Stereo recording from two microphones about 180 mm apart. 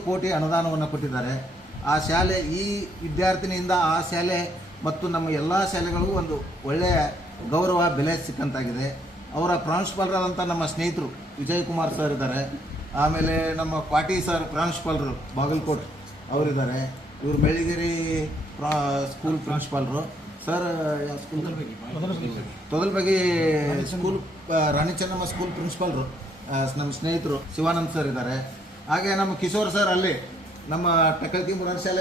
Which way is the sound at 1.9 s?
20° left (ahead or behind).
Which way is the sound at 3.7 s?
20° left (ahead or behind).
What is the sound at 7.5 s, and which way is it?
Speech, 20° left (ahead or behind).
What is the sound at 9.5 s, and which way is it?
Speech, 20° left (ahead or behind).